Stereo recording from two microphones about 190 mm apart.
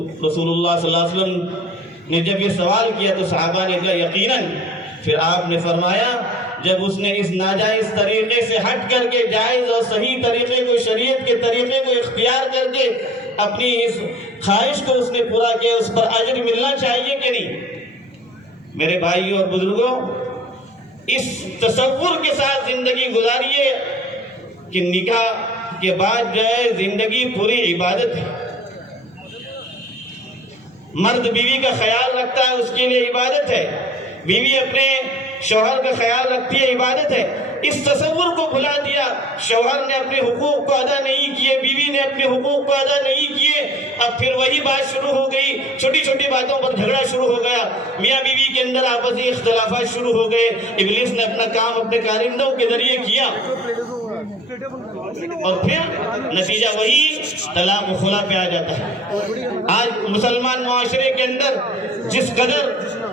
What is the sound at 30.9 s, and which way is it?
A man's voice, 35° left (ahead or behind).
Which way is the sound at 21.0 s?
40° left (ahead or behind).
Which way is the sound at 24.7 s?
40° left (ahead or behind).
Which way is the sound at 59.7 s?
35° left (ahead or behind).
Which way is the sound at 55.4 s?
40° left (ahead or behind).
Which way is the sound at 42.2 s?
40° left (ahead or behind).